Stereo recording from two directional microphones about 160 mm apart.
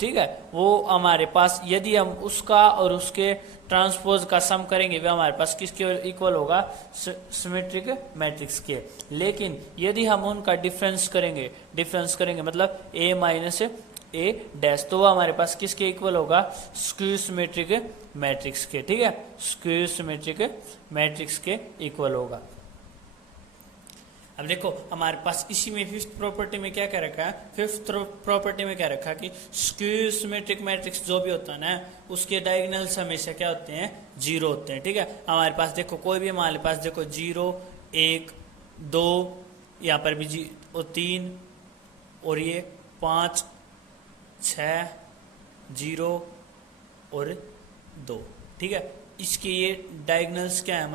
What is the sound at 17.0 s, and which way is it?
A man's voice, 30° right (ahead or behind).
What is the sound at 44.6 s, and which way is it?
A man's voice, 50° right (ahead or behind).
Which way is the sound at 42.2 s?
50° right (ahead or behind).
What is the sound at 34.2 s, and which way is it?
A man's voice, 45° right (ahead or behind).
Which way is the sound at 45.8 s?
50° right (ahead or behind).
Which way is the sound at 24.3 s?
50° right (ahead or behind).